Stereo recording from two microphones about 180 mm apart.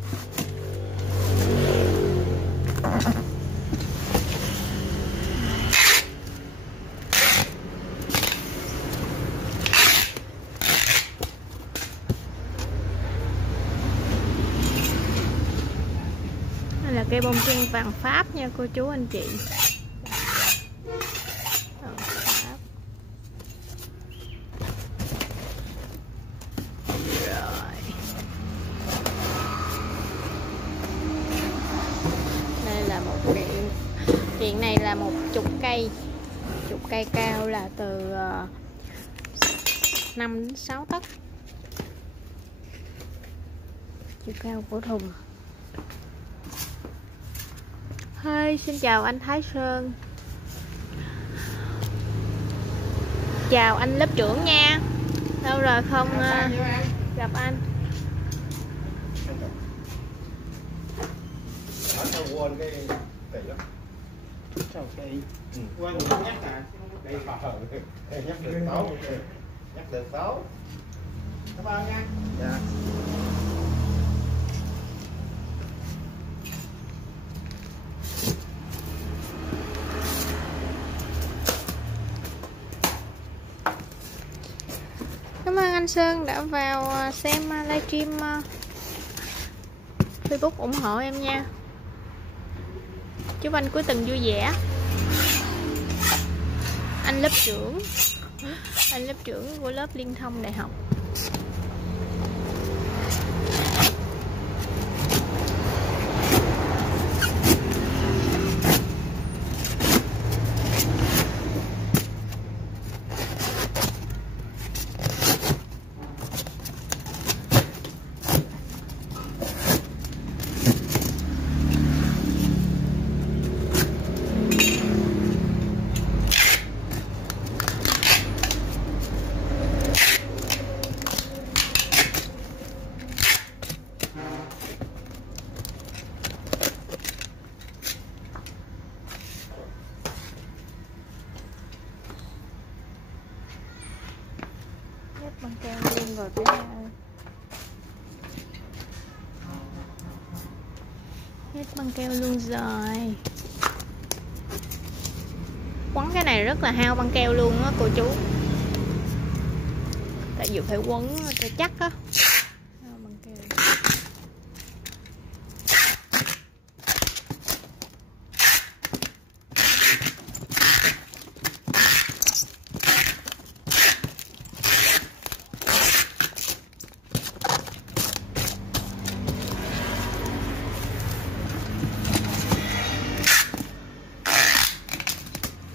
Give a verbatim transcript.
Đây là cây bông sen vàng Pháp nha cô chú anh chị. Kiện này là một chục cây, chục cây cao là từ năm đến sáu tấc chiều cao của thùng. Hey, xin chào anh Thái Sơn, chào anh lớp trưởng nha, lâu rồi không uh, gặp anh. Chào chị. Ừ. Quên nhắc à. Đây phở. Nhắc được tốt. Nhắc được tốt. Cảm ơn nha. Dạ. Cảm ơn anh Sơn đã vào xem livestream Facebook ủng hộ em nha. Chúc anh cuối tuần vui vẻ. Anh lớp trưởng, anh lớp trưởng của lớp liên thông đại học. Bằng keo luôn rồi cái hết băng keo luôn rồi. Quấn cái này rất là hao băng keo luôn á cô chú, tại vì phải quấn cho chắc á. Băng keo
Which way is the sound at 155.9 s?
5° right (ahead or behind).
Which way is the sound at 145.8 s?
10° right (ahead or behind).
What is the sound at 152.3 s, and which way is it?
Speech, centre (ahead or behind).